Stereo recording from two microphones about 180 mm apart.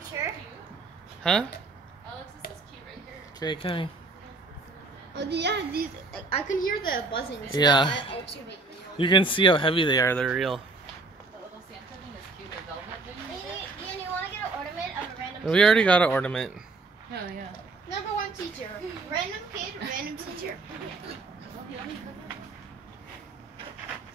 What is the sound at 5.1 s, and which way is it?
A child's voice, 70° right (ahead or behind).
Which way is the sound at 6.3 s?
40° left (ahead or behind).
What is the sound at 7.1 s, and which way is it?
A woman's voice, 25° left (ahead or behind).